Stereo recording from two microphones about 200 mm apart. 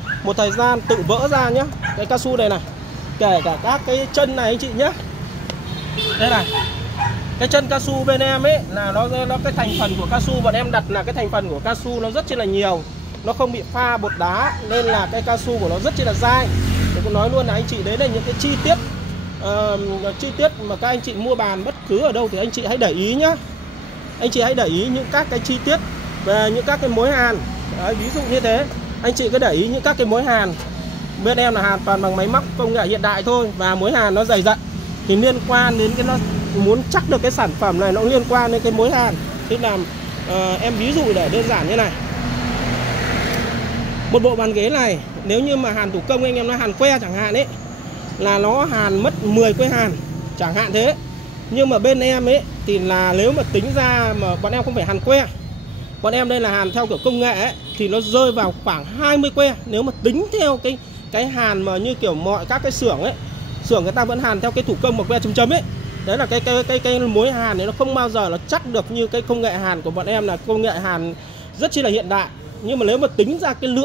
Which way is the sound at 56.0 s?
30° right (ahead or behind).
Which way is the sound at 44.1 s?
35° right (ahead or behind).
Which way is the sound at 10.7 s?
10° right (ahead or behind).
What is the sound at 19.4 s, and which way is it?
Speech, 20° right (ahead or behind).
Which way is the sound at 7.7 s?
10° right (ahead or behind).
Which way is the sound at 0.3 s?
20° right (ahead or behind).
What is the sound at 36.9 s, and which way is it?
Speech, 15° right (ahead or behind).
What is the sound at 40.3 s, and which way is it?
Speech, 35° right (ahead or behind).